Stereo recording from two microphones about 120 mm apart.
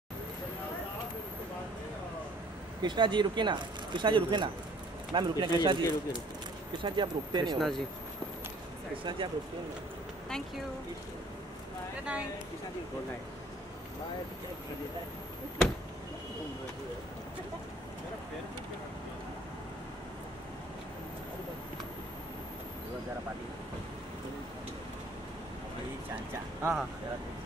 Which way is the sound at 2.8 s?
40° right (ahead or behind).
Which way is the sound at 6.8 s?
40° right (ahead or behind).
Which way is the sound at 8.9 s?
45° right (ahead or behind).